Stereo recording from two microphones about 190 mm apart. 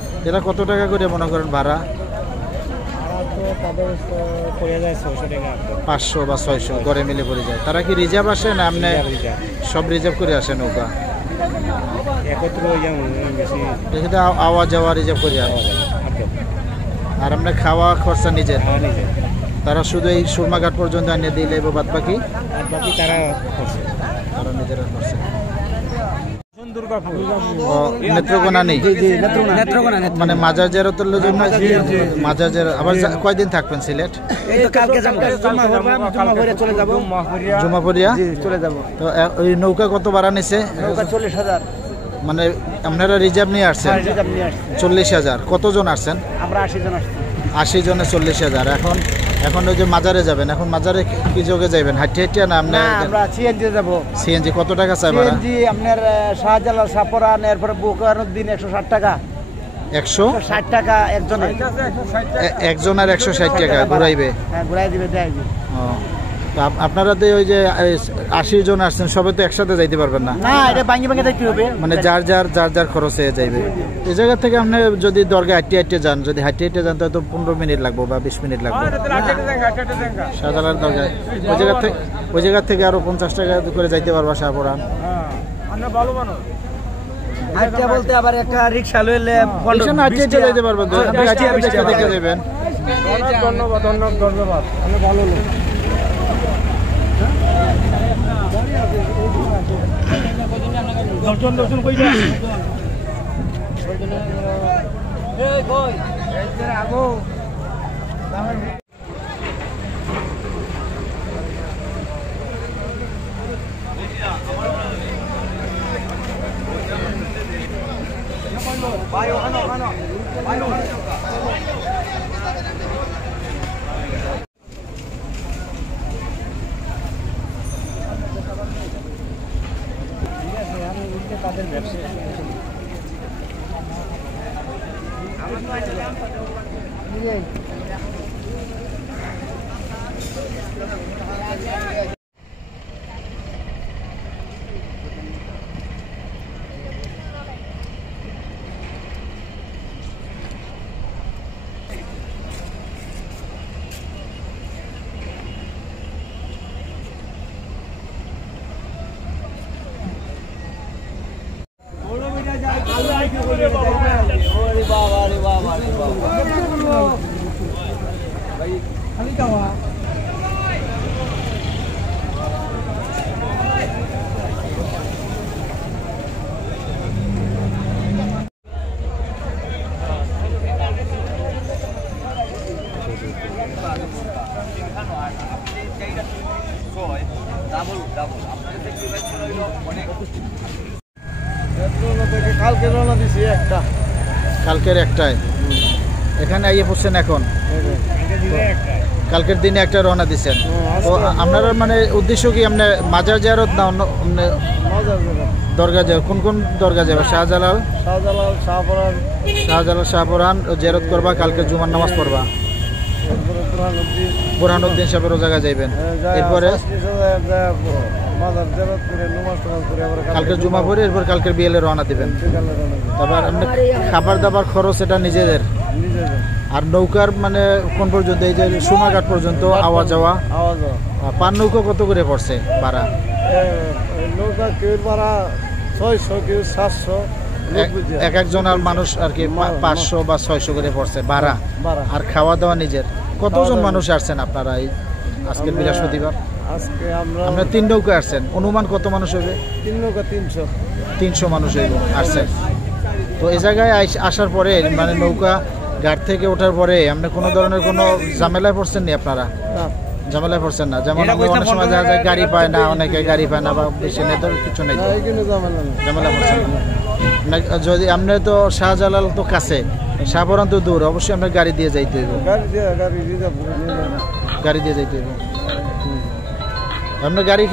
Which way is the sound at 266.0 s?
5° right (ahead or behind).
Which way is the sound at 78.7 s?
5° left (ahead or behind).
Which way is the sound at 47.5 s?
Centre (ahead or behind).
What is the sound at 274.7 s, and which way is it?
Speech, 5° right (ahead or behind).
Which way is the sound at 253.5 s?
5° right (ahead or behind).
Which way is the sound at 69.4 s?
10° right (ahead or behind).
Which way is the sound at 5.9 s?
5° left (ahead or behind).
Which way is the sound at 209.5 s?
10° right (ahead or behind).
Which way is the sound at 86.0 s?
5° left (ahead or behind).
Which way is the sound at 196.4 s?
10° right (ahead or behind).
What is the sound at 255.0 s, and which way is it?
Speech, 5° right (ahead or behind).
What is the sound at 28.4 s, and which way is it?
A man's voice, 5° left (ahead or behind).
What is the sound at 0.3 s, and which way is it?
Speech, centre (ahead or behind).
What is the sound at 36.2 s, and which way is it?
A man's voice, 55° right (ahead or behind).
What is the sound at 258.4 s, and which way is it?
Speech, 5° right (ahead or behind).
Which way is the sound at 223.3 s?
10° right (ahead or behind).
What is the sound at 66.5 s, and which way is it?
Speech, 5° right (ahead or behind).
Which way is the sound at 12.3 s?
45° left (ahead or behind).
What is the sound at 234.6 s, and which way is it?
Speech, 15° right (ahead or behind).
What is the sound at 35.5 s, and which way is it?
Speech, 65° right (ahead or behind).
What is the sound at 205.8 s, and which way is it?
Speech, 10° right (ahead or behind).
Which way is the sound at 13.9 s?
Centre (ahead or behind).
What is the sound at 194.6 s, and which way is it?
Speech, centre (ahead or behind).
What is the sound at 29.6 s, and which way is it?
A man's voice, 60° left (ahead or behind).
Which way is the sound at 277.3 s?
5° right (ahead or behind).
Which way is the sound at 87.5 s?
20° left (ahead or behind).